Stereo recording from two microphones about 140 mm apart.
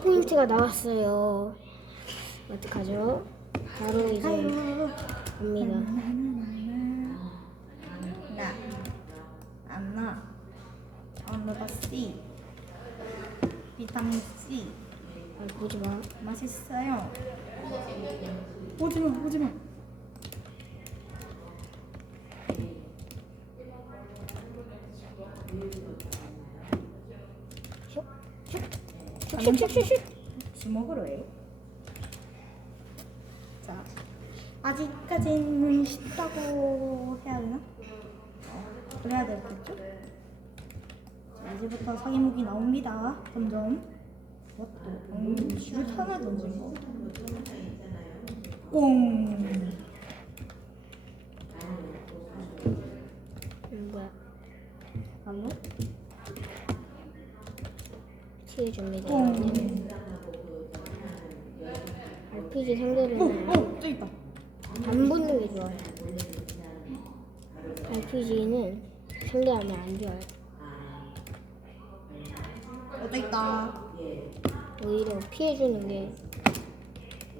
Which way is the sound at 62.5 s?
40° right (ahead or behind).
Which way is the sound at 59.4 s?
40° right (ahead or behind).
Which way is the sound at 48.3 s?
40° right (ahead or behind).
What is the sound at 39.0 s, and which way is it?
Speech, 25° right (ahead or behind).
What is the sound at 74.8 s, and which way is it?
A child's voice, 35° right (ahead or behind).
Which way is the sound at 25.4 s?
40° right (ahead or behind).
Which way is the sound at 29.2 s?
40° right (ahead or behind).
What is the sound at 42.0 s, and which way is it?
A woman's voice, 35° right (ahead or behind).